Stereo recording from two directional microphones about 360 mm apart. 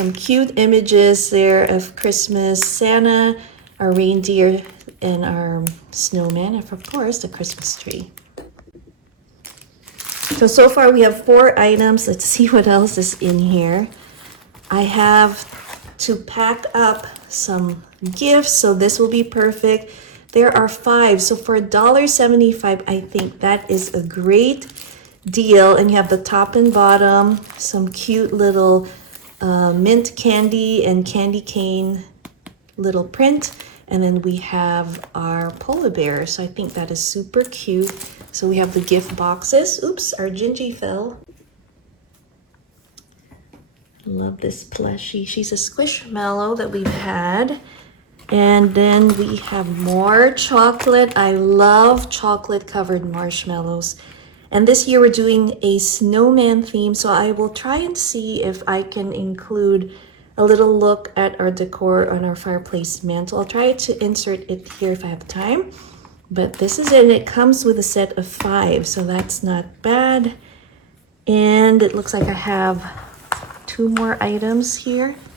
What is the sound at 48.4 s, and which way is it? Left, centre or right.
Speech, centre.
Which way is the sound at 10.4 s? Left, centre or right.
Right.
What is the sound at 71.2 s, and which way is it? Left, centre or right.
Speech, centre.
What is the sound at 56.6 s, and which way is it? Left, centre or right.
Speech, centre.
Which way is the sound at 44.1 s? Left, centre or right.
Left.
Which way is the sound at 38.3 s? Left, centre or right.
Centre.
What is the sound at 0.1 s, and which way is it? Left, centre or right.
Speech, centre.